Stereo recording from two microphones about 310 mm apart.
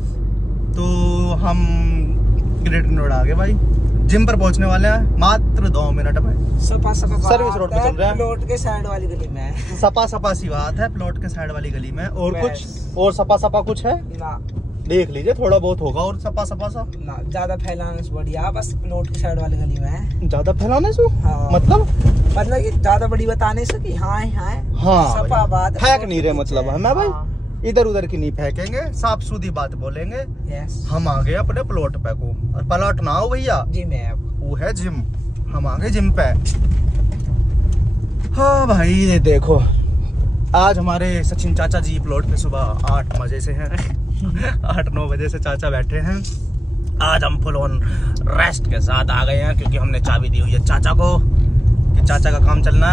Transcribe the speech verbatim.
तो हम ग्रेटर नोएडा आ गए भाई, जिम पर पहुंचने वाले हैं मात्र दो मिनट में। सपा सपा सर्विस रोड पे चल रहे हैं, प्लॉट के साइड वाली गली में। सपा सपा सी बात है, प्लॉट के साइड वाली गली में। और कुछ और सपा सपा कुछ है ना, देख लीजिए थोड़ा बहुत होगा और सपा सपा सा ना, ज्यादा फैलाने से बढ़िया बस प्लॉट की साइड वाली गली में है। ज्यादा फैलाने से हाँ। मतलब मतलब कि ज्यादा बड़ी बताने से कि हाँ हाँ हाँ सपा बात फेंक नहीं रहे, मतलब हमें भाई हाँ। इधर उधर की नहीं फेंकेंगे, साफ सुथरी बात बोलेंगे। यस। हम आ गए अपने प्लॉट पे को, और प्लॉट ना हो भैया जिम है, वो है जिम। हम आ गए जिम पे। हाँ भाई ये देखो, आज हमारे सचिन चाचा जी प्लॉट पे सुबह आठ बजे से हैं आठ नौ बजे से चाचा बैठे हैं। आज हम फुल ऑन रेस्ट के साथ आ गए हैं, क्योंकि हमने चाबी दी हुई है चाचा को कि चाचा का काम चलना है।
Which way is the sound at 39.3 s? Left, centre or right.
Centre.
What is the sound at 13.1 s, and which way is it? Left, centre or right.
Speech, centre.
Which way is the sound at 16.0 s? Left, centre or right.
Centre.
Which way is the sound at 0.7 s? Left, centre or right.
Centre.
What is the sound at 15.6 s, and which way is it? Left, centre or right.
Speech, centre.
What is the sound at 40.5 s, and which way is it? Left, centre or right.
Speech, centre.